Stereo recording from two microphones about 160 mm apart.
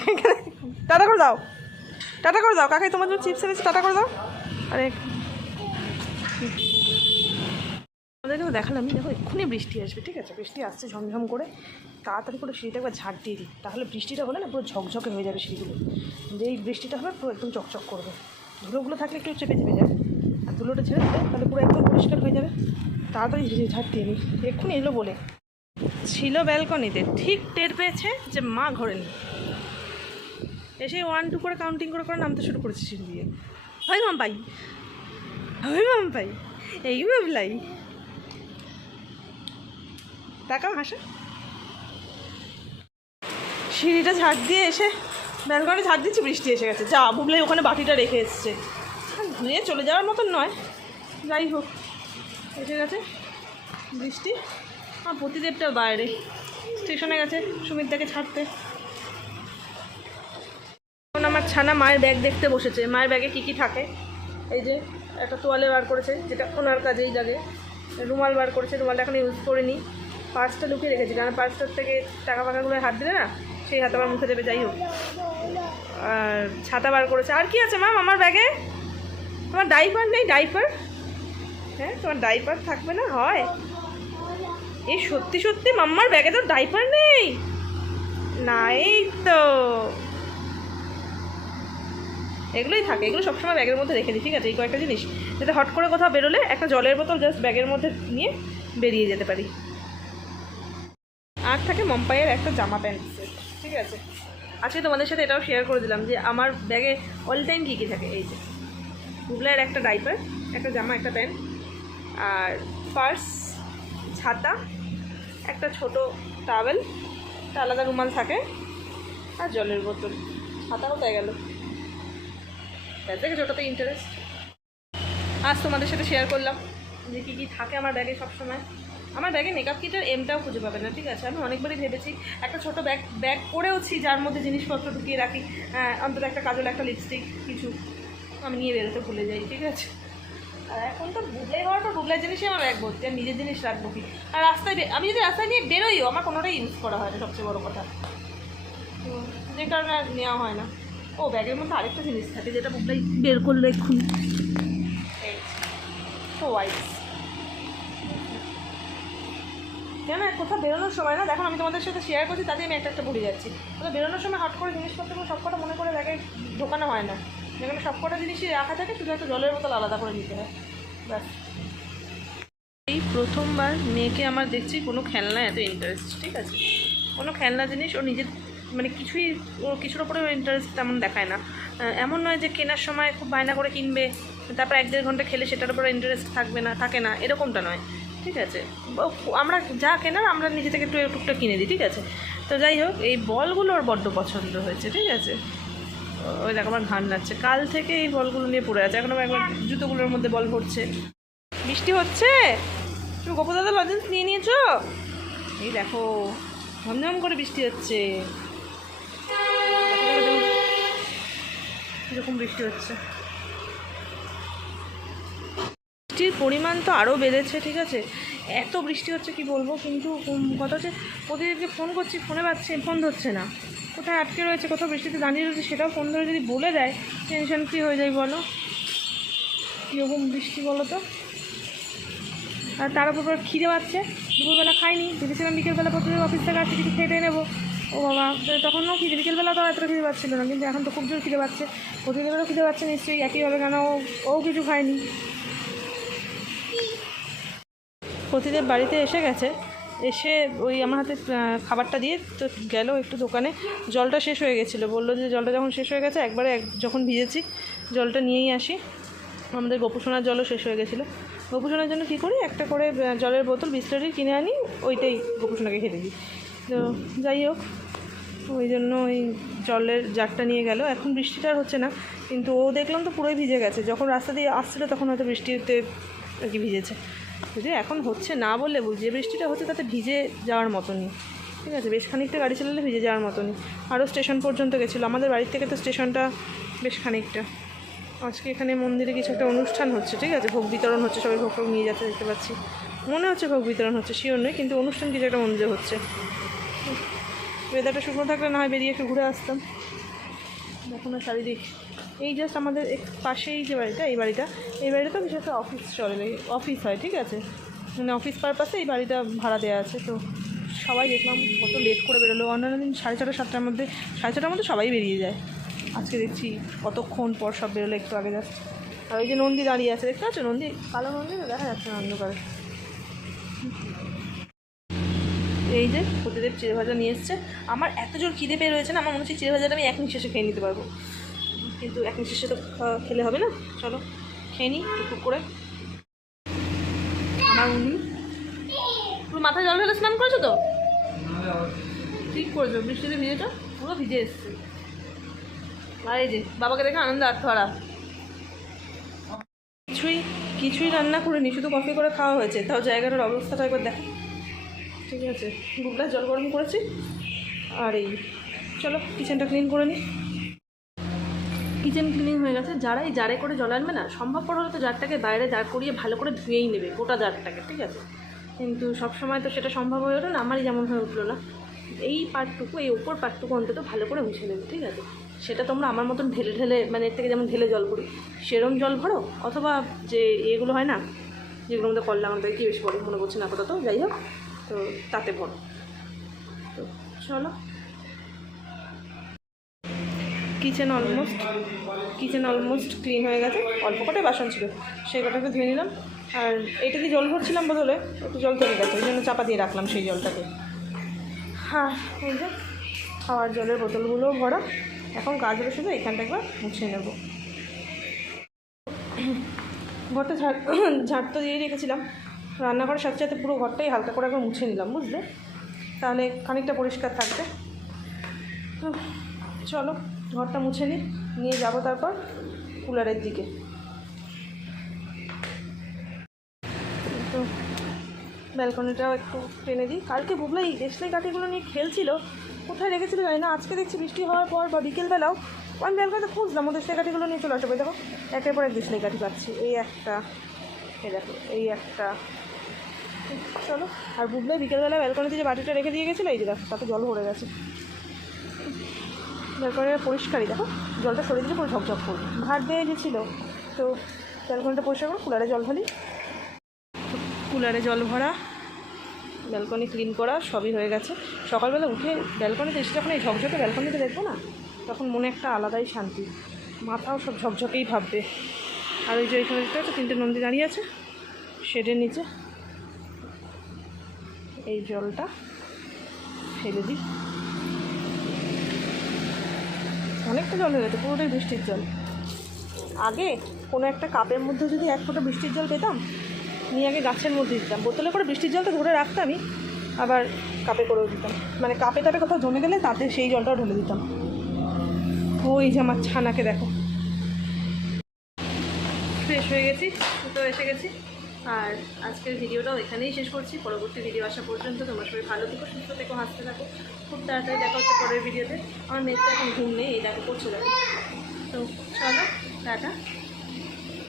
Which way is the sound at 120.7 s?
30° left (ahead or behind).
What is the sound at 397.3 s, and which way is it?
A woman's voice, 5° left (ahead or behind).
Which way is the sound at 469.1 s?
5° right (ahead or behind).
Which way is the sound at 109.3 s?
10° left (ahead or behind).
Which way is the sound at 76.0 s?
5° left (ahead or behind).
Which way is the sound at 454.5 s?
20° left (ahead or behind).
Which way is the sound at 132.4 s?
Centre (ahead or behind).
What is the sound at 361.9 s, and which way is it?
A woman's voice, 5° left (ahead or behind).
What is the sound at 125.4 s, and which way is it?
Speech, centre (ahead or behind).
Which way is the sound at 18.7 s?
10° right (ahead or behind).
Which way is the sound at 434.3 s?
25° left (ahead or behind).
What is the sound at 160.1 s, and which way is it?
A woman's voice, 15° right (ahead or behind).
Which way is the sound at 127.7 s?
5° right (ahead or behind).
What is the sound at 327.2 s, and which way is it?
A woman's voice, centre (ahead or behind).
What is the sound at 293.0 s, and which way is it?
A woman's voice, centre (ahead or behind).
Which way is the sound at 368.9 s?
10° left (ahead or behind).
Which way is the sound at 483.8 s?
5° left (ahead or behind).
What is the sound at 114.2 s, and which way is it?
Speech, 20° left (ahead or behind).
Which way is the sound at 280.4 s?
Centre (ahead or behind).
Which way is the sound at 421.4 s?
Centre (ahead or behind).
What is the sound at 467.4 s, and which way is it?
Speech, 10° right (ahead or behind).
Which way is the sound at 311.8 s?
5° left (ahead or behind).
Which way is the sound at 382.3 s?
20° right (ahead or behind).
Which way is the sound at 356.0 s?
15° left (ahead or behind).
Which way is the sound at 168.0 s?
Centre (ahead or behind).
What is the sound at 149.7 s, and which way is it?
A woman's voice, centre (ahead or behind).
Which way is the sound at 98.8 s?
Centre (ahead or behind).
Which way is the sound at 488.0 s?
Centre (ahead or behind).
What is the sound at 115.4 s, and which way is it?
Speech, 10° left (ahead or behind).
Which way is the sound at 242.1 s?
20° right (ahead or behind).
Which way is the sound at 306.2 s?
5° left (ahead or behind).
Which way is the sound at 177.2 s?
5° right (ahead or behind).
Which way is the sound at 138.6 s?
5° right (ahead or behind).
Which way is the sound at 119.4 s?
Centre (ahead or behind).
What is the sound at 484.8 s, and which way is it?
Speech, 20° left (ahead or behind).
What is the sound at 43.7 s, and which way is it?
Speech, centre (ahead or behind).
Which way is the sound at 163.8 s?
10° right (ahead or behind).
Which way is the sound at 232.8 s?
5° right (ahead or behind).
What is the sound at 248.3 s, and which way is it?
A man's voice, centre (ahead or behind).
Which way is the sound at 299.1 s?
15° left (ahead or behind).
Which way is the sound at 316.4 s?
Centre (ahead or behind).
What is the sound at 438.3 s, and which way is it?
A man's voice, 10° left (ahead or behind).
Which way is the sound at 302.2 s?
5° left (ahead or behind).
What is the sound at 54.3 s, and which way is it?
Speech, 20° left (ahead or behind).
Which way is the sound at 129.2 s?
Centre (ahead or behind).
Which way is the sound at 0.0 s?
5° right (ahead or behind).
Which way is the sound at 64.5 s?
20° left (ahead or behind).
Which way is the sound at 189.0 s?
Centre (ahead or behind).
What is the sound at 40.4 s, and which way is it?
A woman's voice, 5° left (ahead or behind).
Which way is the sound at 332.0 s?
Centre (ahead or behind).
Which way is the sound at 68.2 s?
10° left (ahead or behind).